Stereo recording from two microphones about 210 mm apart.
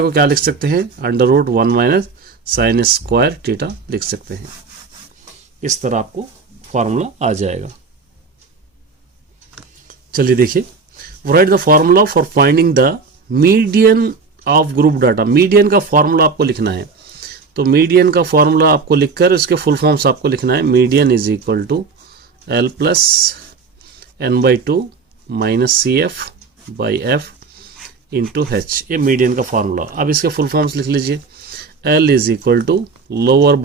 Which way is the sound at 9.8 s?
45° right (ahead or behind).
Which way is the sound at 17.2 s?
50° right (ahead or behind).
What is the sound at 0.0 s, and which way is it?
Speech, 45° right (ahead or behind).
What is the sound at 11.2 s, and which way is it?
Speech, 45° right (ahead or behind).